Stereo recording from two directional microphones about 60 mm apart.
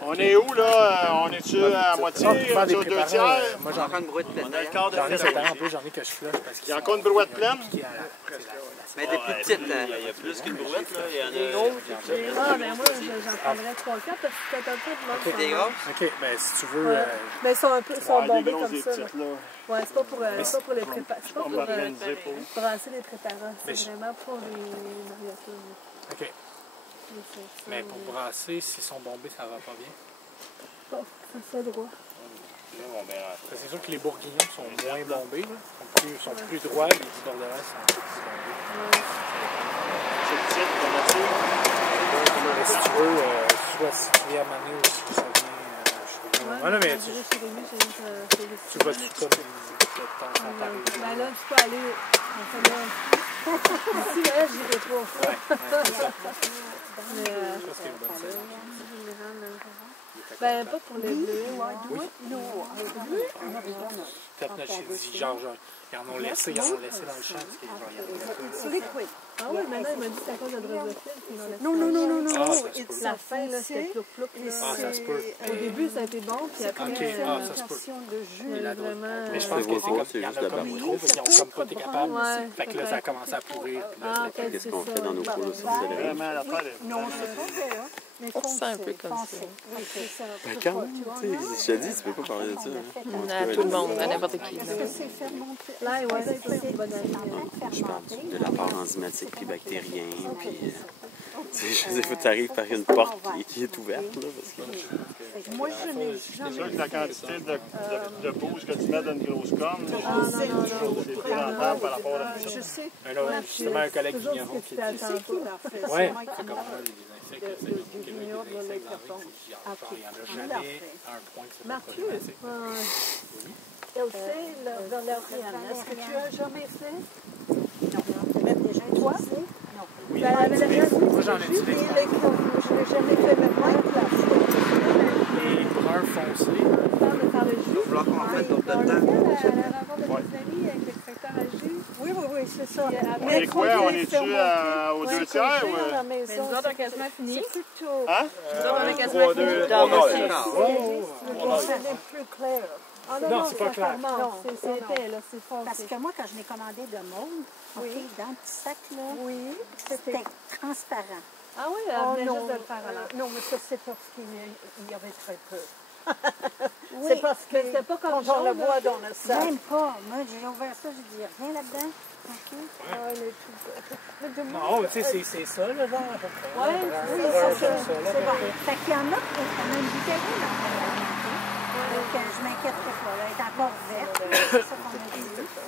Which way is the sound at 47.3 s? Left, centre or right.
Centre.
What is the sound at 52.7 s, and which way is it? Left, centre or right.
Chop, centre.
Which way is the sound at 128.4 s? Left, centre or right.
Right.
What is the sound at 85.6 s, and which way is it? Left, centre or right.
Speech, right.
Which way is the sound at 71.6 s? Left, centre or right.
Right.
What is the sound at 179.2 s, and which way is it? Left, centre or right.
Speech, centre.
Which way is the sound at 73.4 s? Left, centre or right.
Right.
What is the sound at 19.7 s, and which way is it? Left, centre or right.
Speech, right.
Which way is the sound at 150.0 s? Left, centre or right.
Right.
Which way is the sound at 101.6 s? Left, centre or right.
Left.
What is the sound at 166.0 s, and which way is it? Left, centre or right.
Speech, right.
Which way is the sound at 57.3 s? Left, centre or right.
Right.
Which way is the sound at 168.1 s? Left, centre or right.
Right.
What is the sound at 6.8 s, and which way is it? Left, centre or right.
Speech, centre.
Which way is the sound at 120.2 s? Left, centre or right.
Right.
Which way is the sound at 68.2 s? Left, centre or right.
Right.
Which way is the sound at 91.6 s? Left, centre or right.
Left.